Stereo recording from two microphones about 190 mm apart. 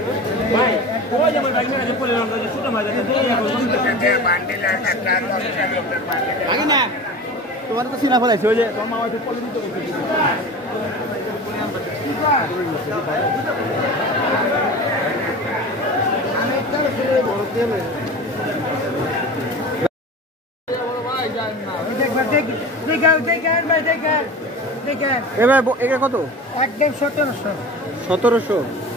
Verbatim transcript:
lagi nè তোমার তো সিনা ফলাইছে ওই যে তোমার মামা একটু পলে দিতে আমি তো বড় তেল ভাই যান না দেখ দেখ দেখ দেখ ভাই দেখ দেখ এবার এটা কত একদম সতেরোশো সতেরোশো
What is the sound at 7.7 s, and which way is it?
A man's voice, 20° right (ahead or behind).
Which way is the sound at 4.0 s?
55° left (ahead or behind).